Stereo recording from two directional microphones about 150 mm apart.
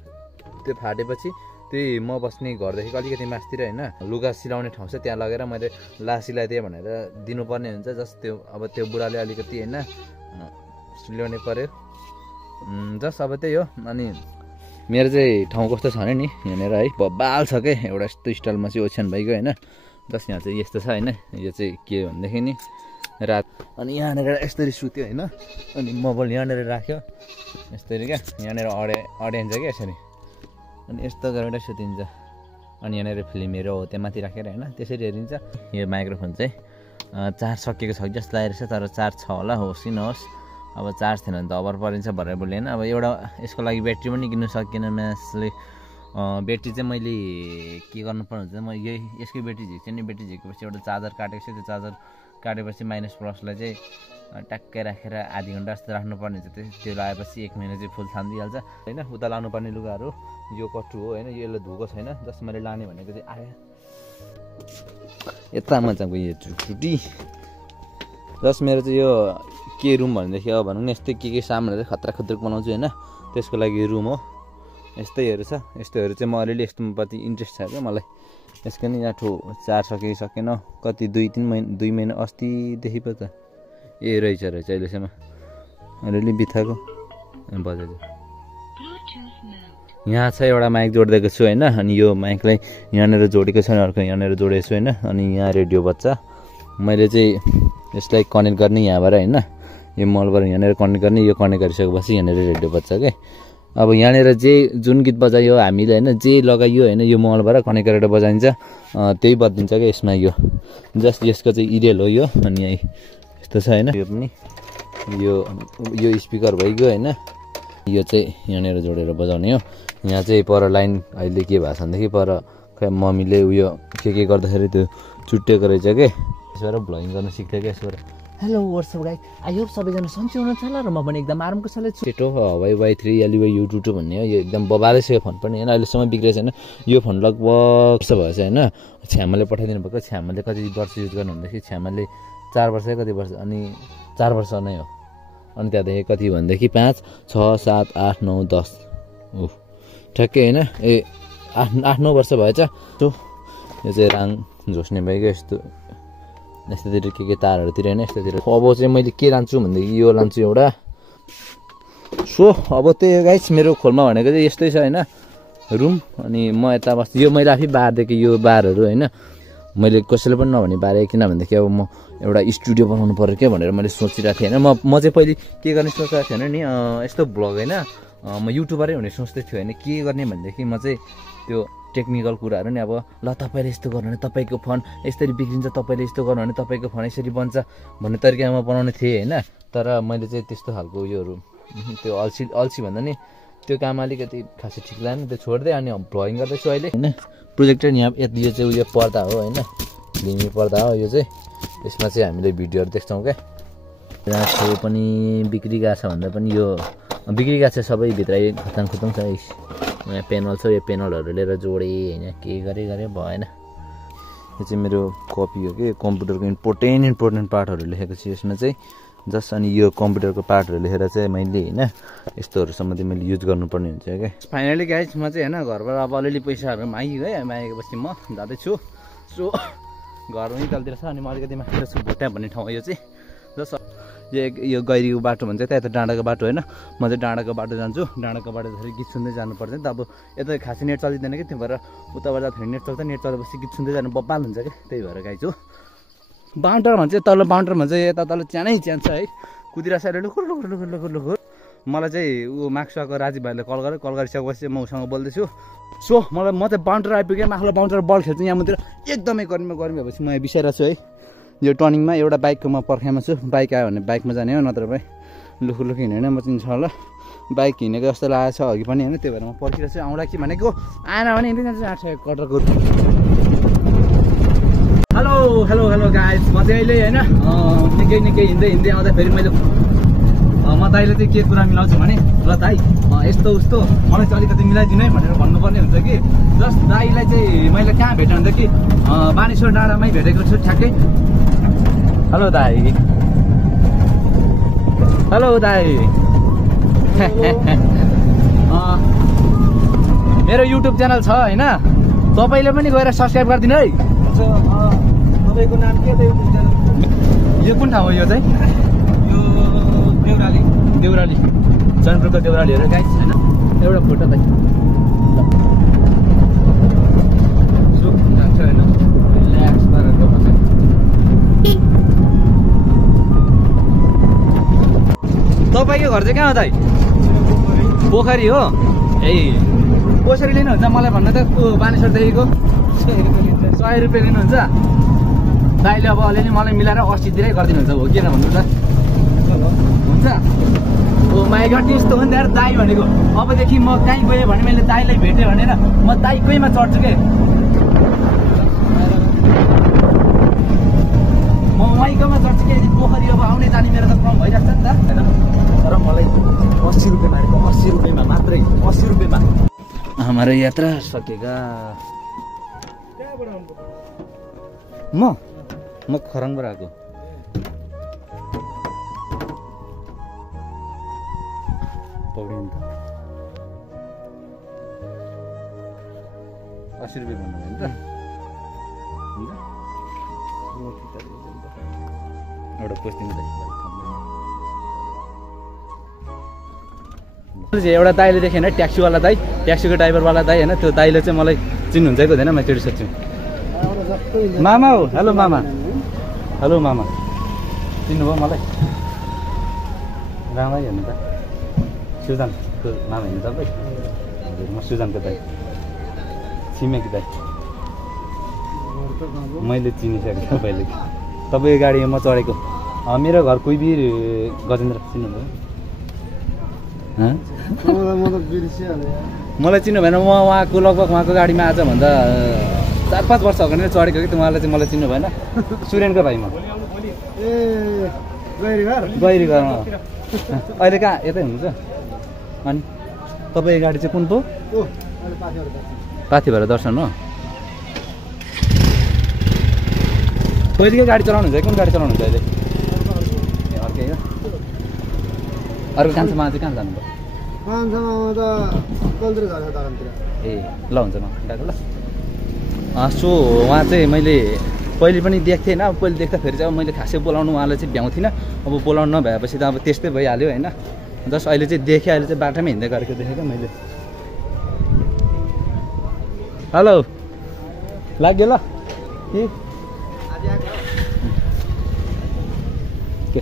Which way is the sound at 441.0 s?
Centre (ahead or behind).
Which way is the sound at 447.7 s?
30° right (ahead or behind).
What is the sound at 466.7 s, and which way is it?
Speech, centre (ahead or behind).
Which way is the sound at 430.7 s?
15° left (ahead or behind).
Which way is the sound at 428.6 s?
15° right (ahead or behind).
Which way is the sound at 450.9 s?
10° left (ahead or behind).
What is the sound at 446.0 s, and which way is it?
Speech, centre (ahead or behind).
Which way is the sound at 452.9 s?
Centre (ahead or behind).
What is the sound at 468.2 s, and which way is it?
Speech, 30° left (ahead or behind).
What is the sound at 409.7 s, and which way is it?
Speech, 5° left (ahead or behind).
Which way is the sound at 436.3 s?
5° right (ahead or behind).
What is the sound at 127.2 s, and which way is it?
A man's voice, 15° left (ahead or behind).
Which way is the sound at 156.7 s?
40° left (ahead or behind).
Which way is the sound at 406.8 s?
10° left (ahead or behind).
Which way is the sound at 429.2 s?
10° left (ahead or behind).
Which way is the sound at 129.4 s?
Centre (ahead or behind).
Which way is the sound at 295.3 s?
5° left (ahead or behind).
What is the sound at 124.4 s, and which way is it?
Speech, 40° left (ahead or behind).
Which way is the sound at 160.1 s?
25° left (ahead or behind).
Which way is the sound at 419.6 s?
5° right (ahead or behind).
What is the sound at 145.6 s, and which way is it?
Speech, 45° left (ahead or behind).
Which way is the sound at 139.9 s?
15° left (ahead or behind).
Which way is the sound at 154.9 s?
20° left (ahead or behind).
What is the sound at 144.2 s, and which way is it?
Speech, 30° left (ahead or behind).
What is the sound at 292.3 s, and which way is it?
Speech, 10° left (ahead or behind).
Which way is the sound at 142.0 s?
15° left (ahead or behind).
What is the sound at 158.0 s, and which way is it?
Speech, 15° left (ahead or behind).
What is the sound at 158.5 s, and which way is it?
Speech, 30° left (ahead or behind).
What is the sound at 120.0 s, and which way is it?
A man's voice, 30° left (ahead or behind).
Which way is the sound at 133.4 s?
40° left (ahead or behind).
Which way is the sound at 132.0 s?
65° left (ahead or behind).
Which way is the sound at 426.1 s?
Centre (ahead or behind).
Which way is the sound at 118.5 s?
40° left (ahead or behind).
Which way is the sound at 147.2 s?
40° left (ahead or behind).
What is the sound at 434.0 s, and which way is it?
Speech, 20° right (ahead or behind).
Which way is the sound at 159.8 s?
15° left (ahead or behind).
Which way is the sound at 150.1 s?
55° left (ahead or behind).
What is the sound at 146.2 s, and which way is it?
Speech, 80° left.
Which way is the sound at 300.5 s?
Centre (ahead or behind).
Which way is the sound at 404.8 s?
15° left (ahead or behind).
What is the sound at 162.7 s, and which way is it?
Speech, 25° right (ahead or behind).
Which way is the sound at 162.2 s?
5° left (ahead or behind).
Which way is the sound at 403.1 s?
10° left (ahead or behind).